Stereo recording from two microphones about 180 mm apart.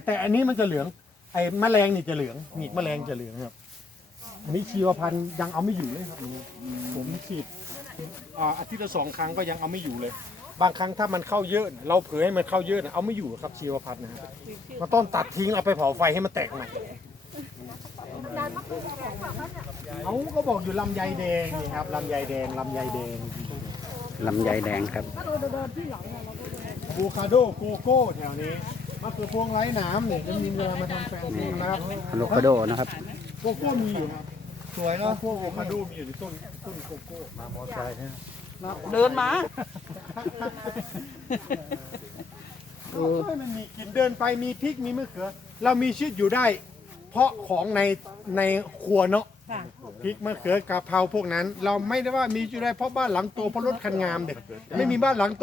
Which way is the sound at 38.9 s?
5° left (ahead or behind).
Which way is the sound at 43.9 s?
10° left (ahead or behind).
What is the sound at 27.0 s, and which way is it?
Speech, 15° right (ahead or behind).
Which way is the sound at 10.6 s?
25° right (ahead or behind).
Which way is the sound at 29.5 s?
35° left (ahead or behind).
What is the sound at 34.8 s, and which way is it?
Speech, 35° right (ahead or behind).